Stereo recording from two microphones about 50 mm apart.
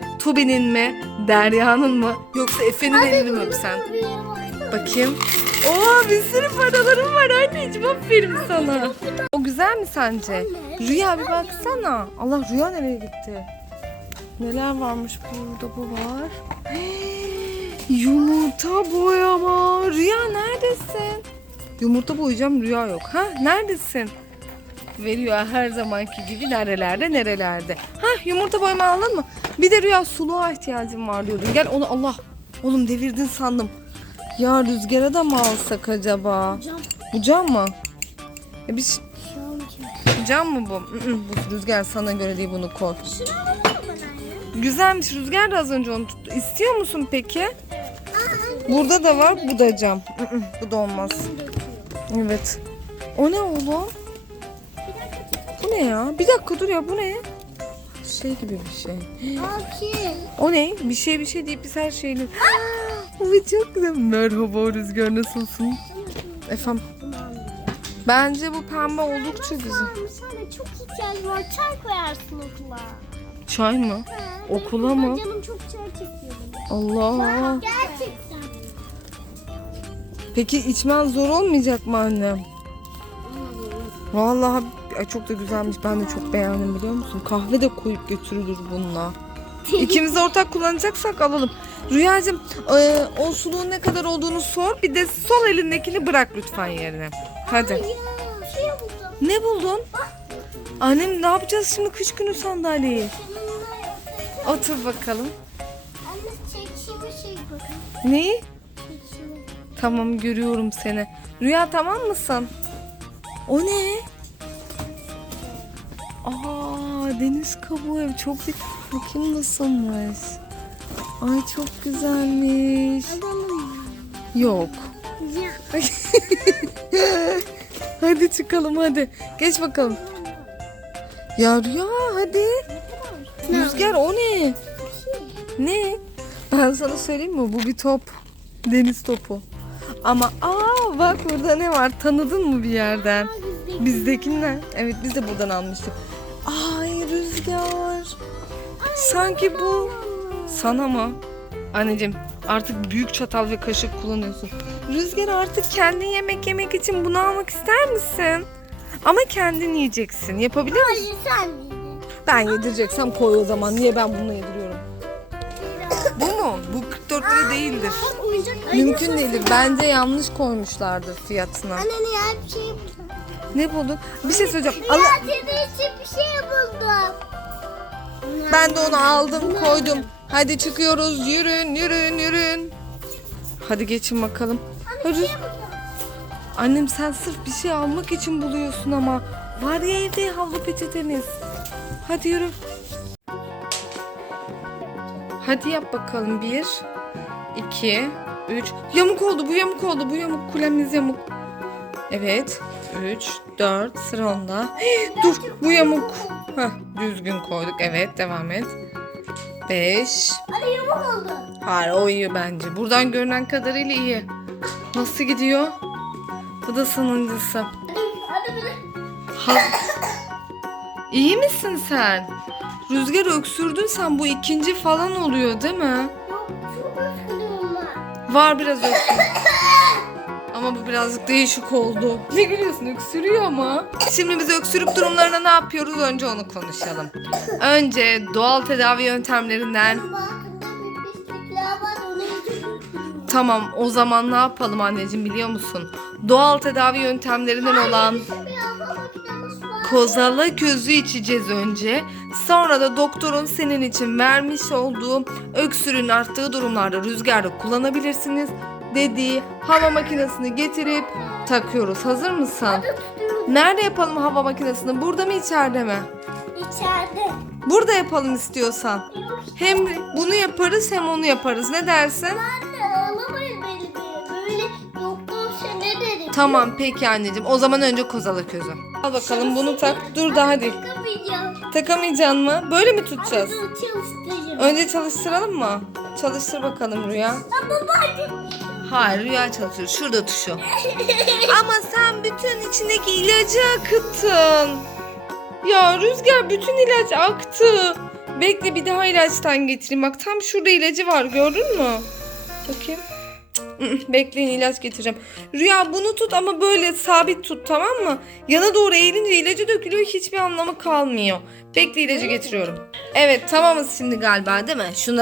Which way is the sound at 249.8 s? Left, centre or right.
Left.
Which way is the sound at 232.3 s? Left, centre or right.
Centre.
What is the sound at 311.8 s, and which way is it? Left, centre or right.
A woman's voice, left.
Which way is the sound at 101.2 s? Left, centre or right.
Centre.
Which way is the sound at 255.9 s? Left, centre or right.
Left.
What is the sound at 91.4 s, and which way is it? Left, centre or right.
Speech, centre.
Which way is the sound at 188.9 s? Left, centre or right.
Centre.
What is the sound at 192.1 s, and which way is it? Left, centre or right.
Music, left.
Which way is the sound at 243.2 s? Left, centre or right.
Centre.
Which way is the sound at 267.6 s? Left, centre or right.
Centre.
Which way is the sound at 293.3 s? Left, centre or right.
Centre.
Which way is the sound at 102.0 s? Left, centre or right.
Left.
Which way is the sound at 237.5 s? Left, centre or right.
Centre.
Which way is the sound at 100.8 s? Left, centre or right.
Centre.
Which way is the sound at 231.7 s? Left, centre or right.
Right.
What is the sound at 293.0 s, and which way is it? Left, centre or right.
Speech, centre.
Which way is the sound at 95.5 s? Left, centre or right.
Left.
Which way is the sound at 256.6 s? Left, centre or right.
Centre.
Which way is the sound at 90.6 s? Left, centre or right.
Left.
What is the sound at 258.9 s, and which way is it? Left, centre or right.
Speech, centre.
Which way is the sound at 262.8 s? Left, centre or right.
Centre.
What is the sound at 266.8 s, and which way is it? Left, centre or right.
A child's voice, left.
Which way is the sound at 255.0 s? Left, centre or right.
Left.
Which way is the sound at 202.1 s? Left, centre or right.
Left.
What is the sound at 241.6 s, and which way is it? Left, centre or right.
Music, centre.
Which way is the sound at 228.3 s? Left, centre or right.
Centre.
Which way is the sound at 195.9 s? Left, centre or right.
Left.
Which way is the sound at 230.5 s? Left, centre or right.
Centre.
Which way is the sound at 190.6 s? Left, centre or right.
Left.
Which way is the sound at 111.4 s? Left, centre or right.
Left.